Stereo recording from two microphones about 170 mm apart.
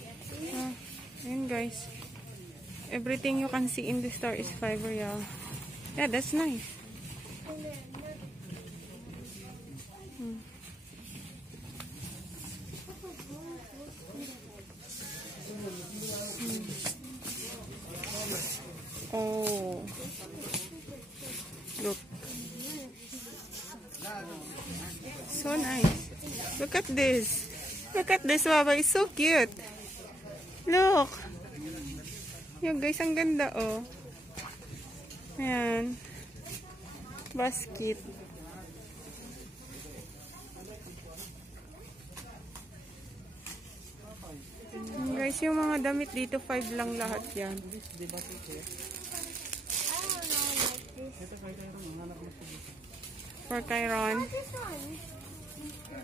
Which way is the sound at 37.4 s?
15° left (ahead or behind).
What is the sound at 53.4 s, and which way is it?
Speech, 5° right (ahead or behind).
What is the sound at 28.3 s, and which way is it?
Speech, centre (ahead or behind).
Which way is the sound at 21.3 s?
Centre (ahead or behind).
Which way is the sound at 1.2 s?
Centre (ahead or behind).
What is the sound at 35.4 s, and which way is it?
Speech, 10° left (ahead or behind).